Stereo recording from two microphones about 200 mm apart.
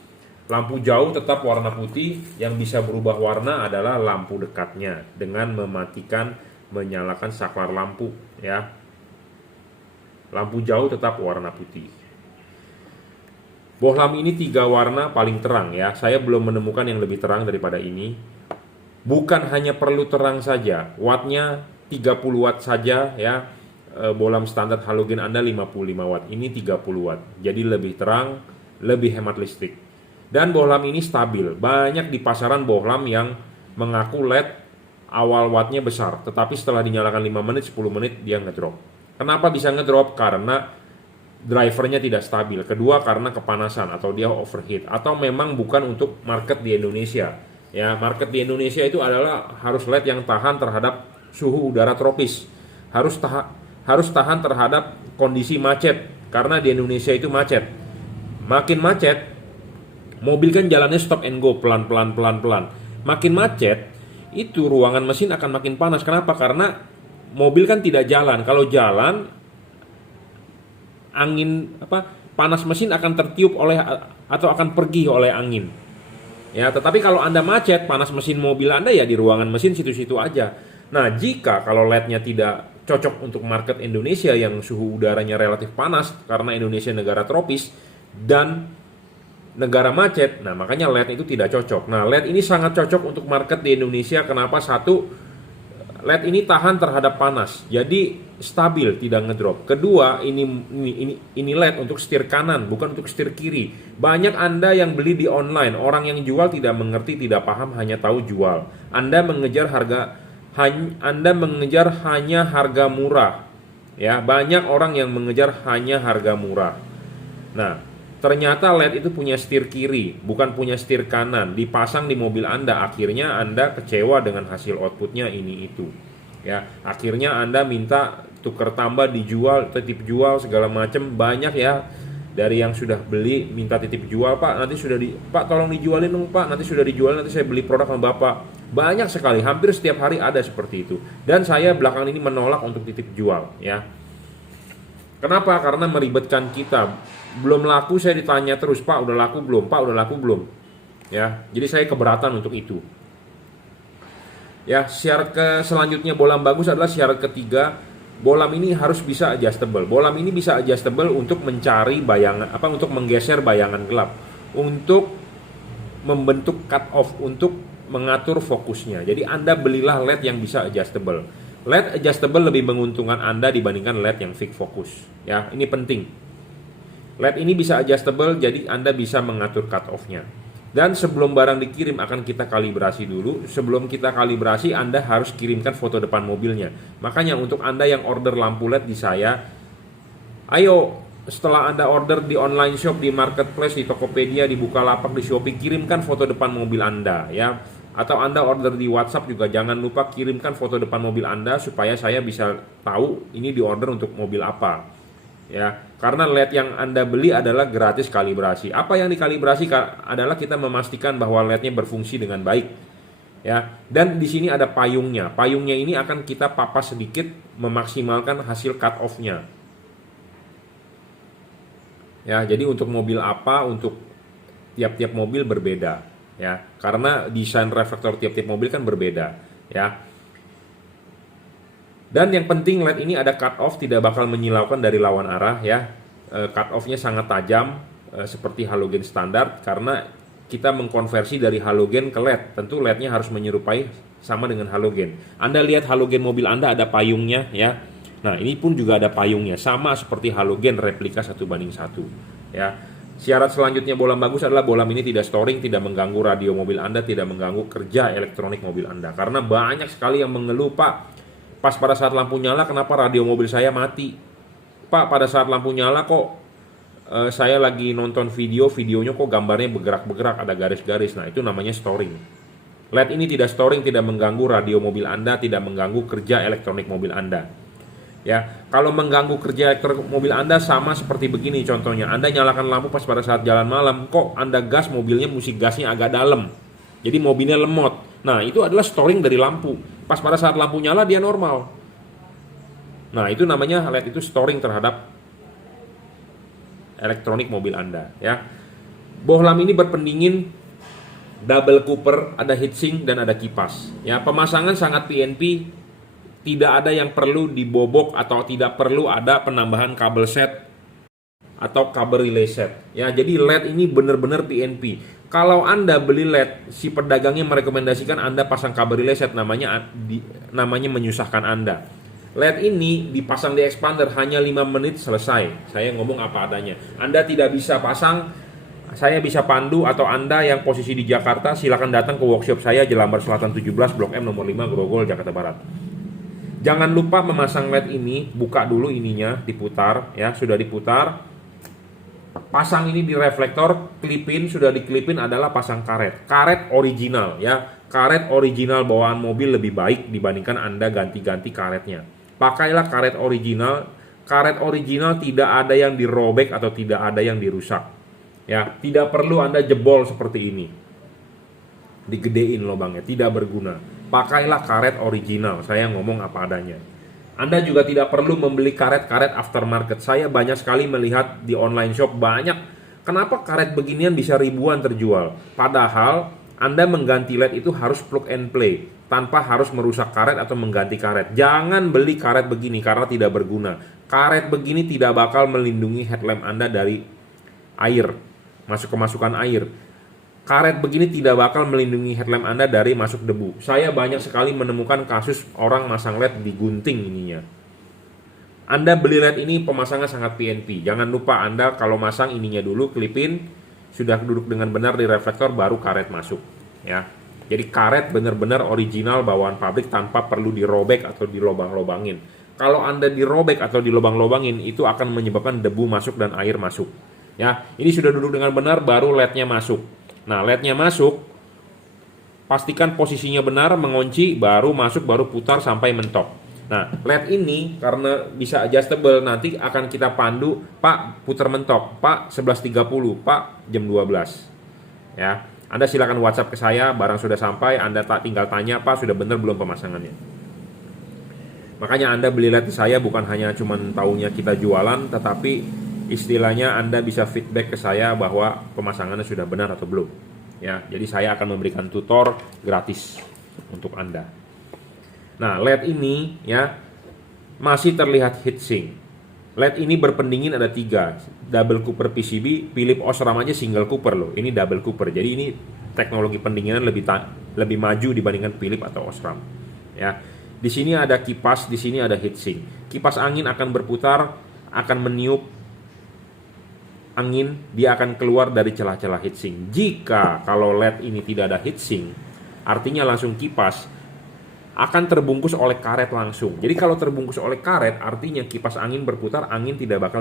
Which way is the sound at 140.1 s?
20° left (ahead or behind).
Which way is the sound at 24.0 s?
20° left (ahead or behind).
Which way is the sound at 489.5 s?
15° left (ahead or behind).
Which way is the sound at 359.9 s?
15° left (ahead or behind).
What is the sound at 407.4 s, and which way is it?
Speech, 20° left (ahead or behind).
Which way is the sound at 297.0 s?
25° left (ahead or behind).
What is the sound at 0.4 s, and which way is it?
A man's voice, 20° left (ahead or behind).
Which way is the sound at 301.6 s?
25° left (ahead or behind).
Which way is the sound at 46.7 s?
20° left (ahead or behind).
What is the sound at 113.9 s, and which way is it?
Speech, 20° left (ahead or behind).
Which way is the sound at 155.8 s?
20° left (ahead or behind).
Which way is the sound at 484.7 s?
25° left (ahead or behind).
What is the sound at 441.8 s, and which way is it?
Speech, 20° left (ahead or behind).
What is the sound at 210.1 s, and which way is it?
A man's voice, 20° left (ahead or behind).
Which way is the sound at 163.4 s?
20° left (ahead or behind).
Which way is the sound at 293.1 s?
25° left (ahead or behind).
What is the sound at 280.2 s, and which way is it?
Speech, 25° left (ahead or behind).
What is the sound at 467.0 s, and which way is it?
Speech, 20° left (ahead or behind).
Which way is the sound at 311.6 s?
30° left (ahead or behind).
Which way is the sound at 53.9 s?
20° left (ahead or behind).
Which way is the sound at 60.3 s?
25° left (ahead or behind).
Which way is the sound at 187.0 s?
20° left (ahead or behind).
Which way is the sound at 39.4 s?
20° left (ahead or behind).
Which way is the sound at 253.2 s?
20° left (ahead or behind).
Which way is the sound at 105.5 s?
20° left (ahead or behind).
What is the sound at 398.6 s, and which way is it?
Speech, 15° left (ahead or behind).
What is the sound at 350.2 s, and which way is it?
A man's voice, 10° left (ahead or behind).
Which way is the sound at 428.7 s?
25° left (ahead or behind).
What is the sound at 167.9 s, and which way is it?
Speech, 25° left (ahead or behind).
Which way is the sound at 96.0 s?
20° left (ahead or behind).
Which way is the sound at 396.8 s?
15° left (ahead or behind).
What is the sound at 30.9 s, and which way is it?
Speech, 25° left (ahead or behind).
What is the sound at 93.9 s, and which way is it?
Speech, 20° left (ahead or behind).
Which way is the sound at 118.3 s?
25° left (ahead or behind).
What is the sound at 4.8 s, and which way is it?
A man's voice, 20° left (ahead or behind).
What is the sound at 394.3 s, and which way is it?
A man's voice, 15° left (ahead or behind).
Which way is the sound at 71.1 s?
25° left (ahead or behind).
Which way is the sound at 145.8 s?
20° left (ahead or behind).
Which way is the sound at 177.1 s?
20° left (ahead or behind).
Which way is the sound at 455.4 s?
20° left (ahead or behind).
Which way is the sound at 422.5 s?
25° left (ahead or behind).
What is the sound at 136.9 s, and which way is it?
Speech, 20° left (ahead or behind).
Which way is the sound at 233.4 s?
20° left (ahead or behind).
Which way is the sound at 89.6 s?
20° left (ahead or behind).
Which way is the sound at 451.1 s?
20° left (ahead or behind).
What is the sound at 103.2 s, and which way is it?
Speech, 20° left (ahead or behind).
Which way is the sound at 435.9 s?
20° left (ahead or behind).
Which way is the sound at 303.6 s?
25° left (ahead or behind).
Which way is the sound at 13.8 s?
25° left (ahead or behind).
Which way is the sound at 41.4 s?
20° left (ahead or behind).